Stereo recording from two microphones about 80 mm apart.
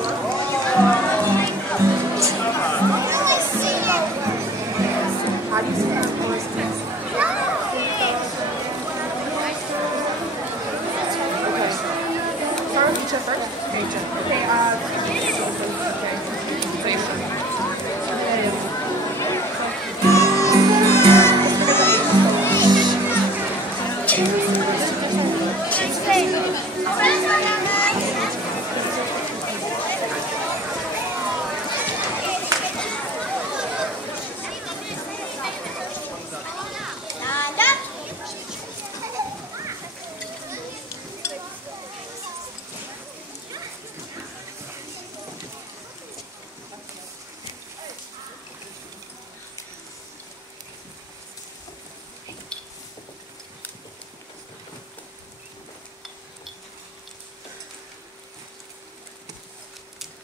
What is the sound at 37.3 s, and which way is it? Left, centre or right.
Children playing, left.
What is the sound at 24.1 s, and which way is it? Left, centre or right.
Music, centre.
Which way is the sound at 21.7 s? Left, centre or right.
Left.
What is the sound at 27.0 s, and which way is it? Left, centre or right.
Children playing, centre.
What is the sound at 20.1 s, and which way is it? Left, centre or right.
Music, left.